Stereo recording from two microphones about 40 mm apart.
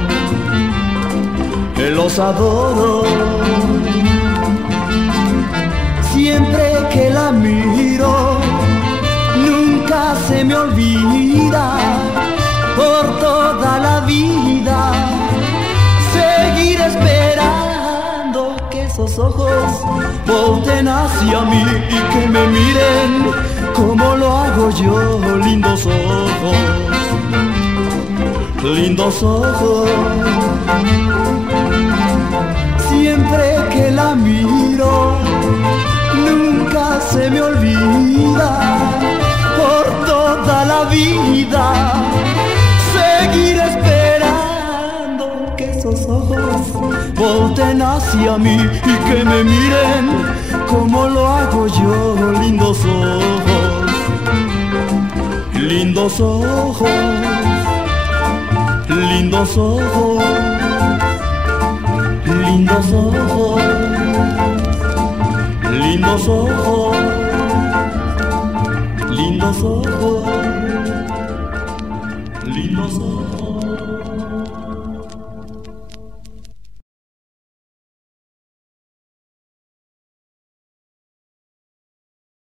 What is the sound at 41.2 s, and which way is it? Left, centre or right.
Music, right.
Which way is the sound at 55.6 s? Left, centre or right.
Right.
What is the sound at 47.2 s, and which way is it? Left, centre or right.
Music, right.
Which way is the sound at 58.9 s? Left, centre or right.
Right.